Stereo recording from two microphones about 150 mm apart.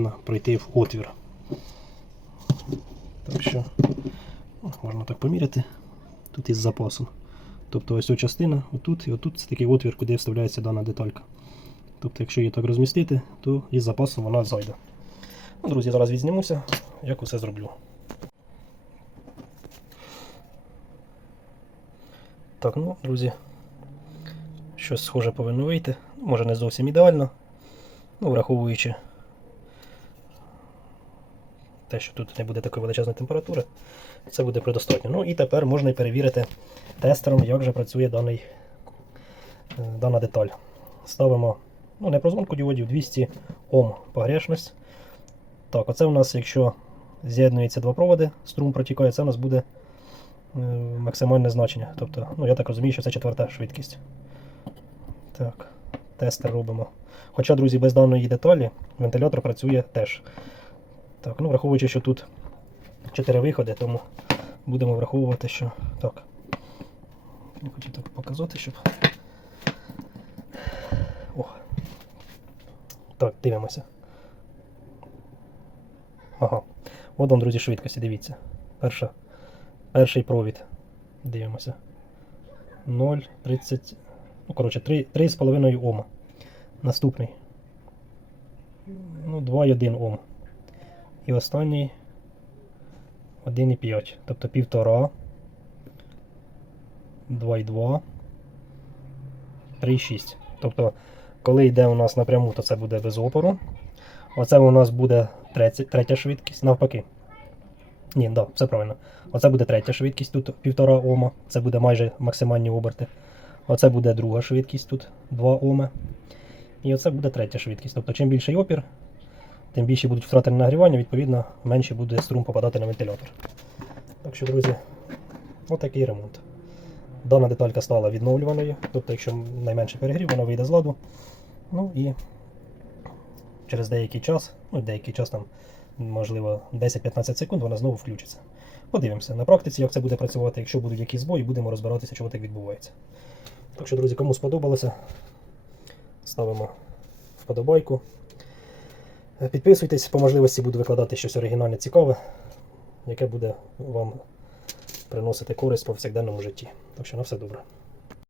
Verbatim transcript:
пройти в отвір. Так що можна так поміряти. Тут із запасом. Тобто ось ця частина, отут і отут це такий отвір, куди вставляється дана деталька. Тобто якщо її так розмістити, то із запасом вона зайде. Ну, друзі, зараз відзнімуся, як усе зроблю. Так, ну, друзі, щось схоже повинно вийти. Може не зовсім ідеально, ну, враховуючи те, що тут не буде такої величезної температури, це буде предостатньо. Ну і тепер можна і перевірити тестером, як же працює даний, дана деталь. Ставимо, ну, не прозвонку діодів, двісті Ом погрешність. Так, оце у нас, якщо з'єднуються два проводи, струм протікає, це у нас буде е, максимальне значення. Тобто, ну, я так розумію, що це четверта швидкість. Так, тестер робимо. Хоча, друзі, без даної деталі вентилятор працює теж. Так, ну, враховуючи, що тут чотири виходи, тому будемо враховувати, що... Так, я хочу так показати, щоб... О. Так, дивимося. Ага. От вам, друзі, швидкості, дивіться. Перша, перший провід. Дивимося. нуль тридцять... Ну, коротше, три з половиною Ома. Наступний. Ну, два і один Ом. І останній один і п'ять. Тобто півтора, два і два, три і шість. Тобто, коли йде у нас напряму, то це буде без опору. Оце у нас буде третя, третя швидкість, навпаки. Ні, так, да, все правильно. Оце буде третя швидкість, тут півтора Ома. Це буде майже максимальні оберти. Оце буде друга швидкість, тут два Оми. І оце буде третя швидкість. Тобто, чим більший опір, тим більше будуть втрати на нагрівання, відповідно, менше буде струм попадати на вентилятор. Так що, друзі, отакий ремонт. Дана деталька стала відновлюваною, тобто, якщо найменший перегрів, вона вийде з ладу. Ну і через деякий час, ну деякий час, там, можливо, десять-п'ятнадцять секунд, вона знову включиться. Подивимося на практиці, як це буде працювати. Якщо будуть якісь збої, будемо розбиратися, чого так відбувається. Так що, друзі, кому сподобалося, ставимо вподобайку. Підписуйтесь, по можливості буду викладати щось оригінальне, цікаве, яке буде вам приносити користь в повсякденному житті. Так що на все добре.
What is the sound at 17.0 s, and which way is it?
Speech, centre (ahead or behind).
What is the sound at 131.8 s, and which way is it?
Speech, 15° left (ahead or behind).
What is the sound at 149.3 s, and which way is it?
Speech, 20° left (ahead or behind).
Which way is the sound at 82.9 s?
10° right (ahead or behind).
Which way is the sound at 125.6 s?
Centre (ahead or behind).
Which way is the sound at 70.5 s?
5° right (ahead or behind).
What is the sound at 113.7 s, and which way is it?
Speech, 5° right (ahead or behind).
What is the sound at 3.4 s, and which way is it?
Speech, 15° left (ahead or behind).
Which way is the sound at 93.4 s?
10° right (ahead or behind).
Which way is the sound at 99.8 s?
10° right (ahead or behind).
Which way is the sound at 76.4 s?
10° right (ahead or behind).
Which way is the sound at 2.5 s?
25° left (ahead or behind).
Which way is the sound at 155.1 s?
20° left (ahead or behind).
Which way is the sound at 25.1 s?
5° left (ahead or behind).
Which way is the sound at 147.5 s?
20° left (ahead or behind).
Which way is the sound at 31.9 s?
10° left (ahead or behind).